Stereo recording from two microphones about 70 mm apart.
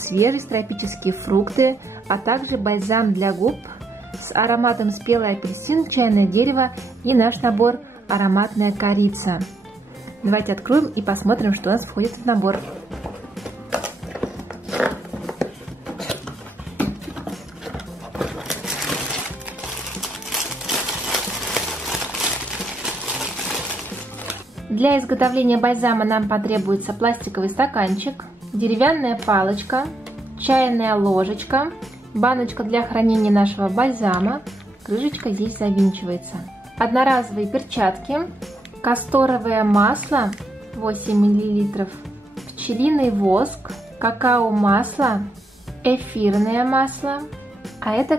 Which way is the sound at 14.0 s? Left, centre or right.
Centre.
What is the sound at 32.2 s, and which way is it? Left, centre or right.
A woman's voice, right.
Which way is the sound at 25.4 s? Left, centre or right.
Right.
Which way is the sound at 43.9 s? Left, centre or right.
Right.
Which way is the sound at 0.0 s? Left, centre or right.
Right.